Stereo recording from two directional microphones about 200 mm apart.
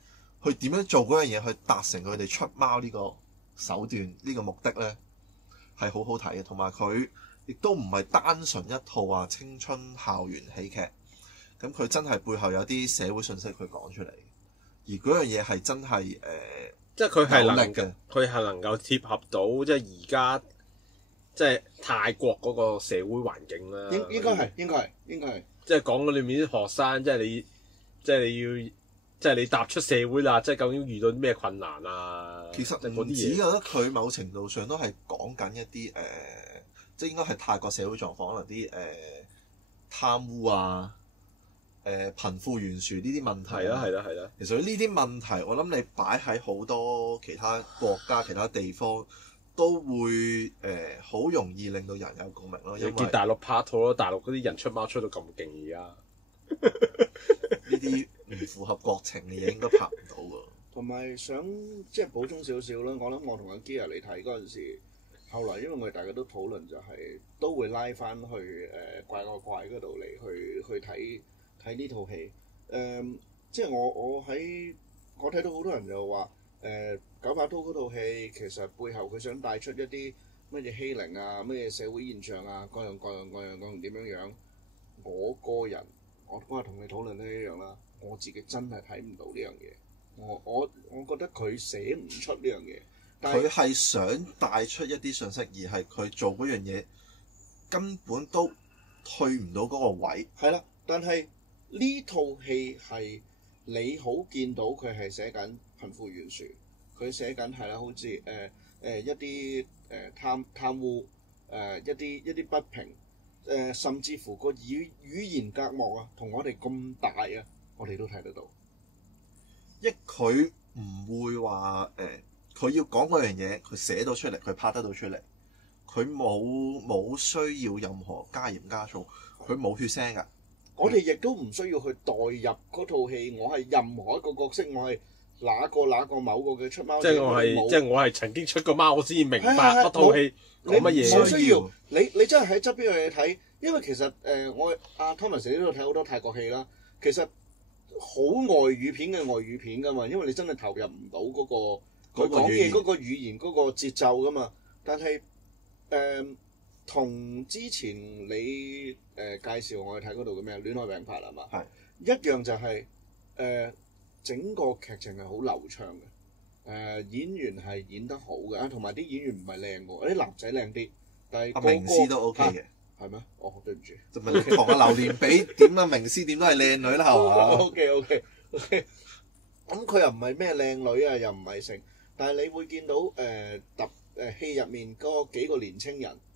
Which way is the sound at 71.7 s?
55° right (ahead or behind).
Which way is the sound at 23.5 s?
5° right (ahead or behind).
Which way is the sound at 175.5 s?
50° right (ahead or behind).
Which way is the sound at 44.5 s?
45° right (ahead or behind).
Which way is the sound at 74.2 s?
55° right (ahead or behind).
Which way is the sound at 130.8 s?
50° right (ahead or behind).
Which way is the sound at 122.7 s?
50° right (ahead or behind).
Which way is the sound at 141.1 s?
50° right (ahead or behind).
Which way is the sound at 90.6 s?
50° right (ahead or behind).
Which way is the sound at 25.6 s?
5° right (ahead or behind).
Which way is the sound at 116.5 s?
50° right (ahead or behind).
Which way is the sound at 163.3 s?
50° right (ahead or behind).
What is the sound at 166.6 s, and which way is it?
A man's voice, 50° right (ahead or behind).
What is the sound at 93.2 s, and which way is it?
Speech, 50° right (ahead or behind).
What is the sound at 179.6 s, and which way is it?
A man's voice, 50° right (ahead or behind).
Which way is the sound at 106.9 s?
50° right (ahead or behind).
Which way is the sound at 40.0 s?
45° right (ahead or behind).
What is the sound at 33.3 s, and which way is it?
Speech, 45° right (ahead or behind).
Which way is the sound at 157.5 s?
50° right (ahead or behind).